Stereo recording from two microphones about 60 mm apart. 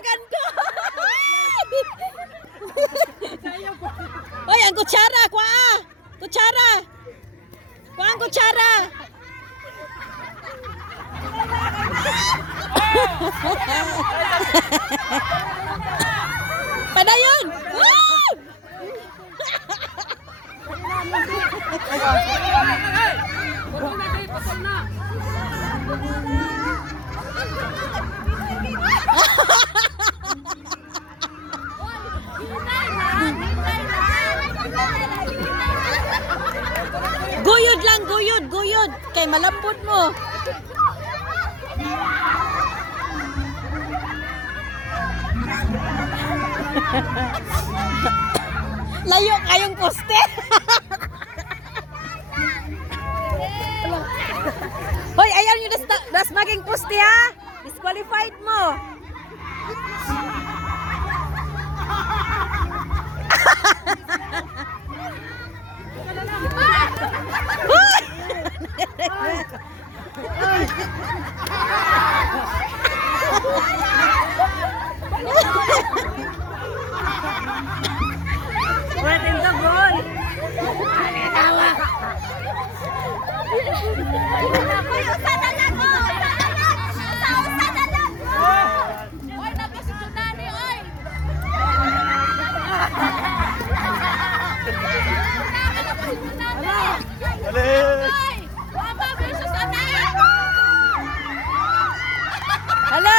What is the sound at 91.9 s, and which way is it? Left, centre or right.
Music, centre.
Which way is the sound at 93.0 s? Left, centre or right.
Right.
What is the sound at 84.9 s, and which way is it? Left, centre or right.
Chatter, centre.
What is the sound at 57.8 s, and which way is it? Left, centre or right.
Speech, right.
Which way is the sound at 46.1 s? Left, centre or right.
Right.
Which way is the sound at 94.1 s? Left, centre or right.
Right.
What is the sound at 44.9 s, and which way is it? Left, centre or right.
Music, centre.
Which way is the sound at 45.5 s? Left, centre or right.
Right.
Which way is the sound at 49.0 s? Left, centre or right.
Right.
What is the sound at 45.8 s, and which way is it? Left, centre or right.
Music, right.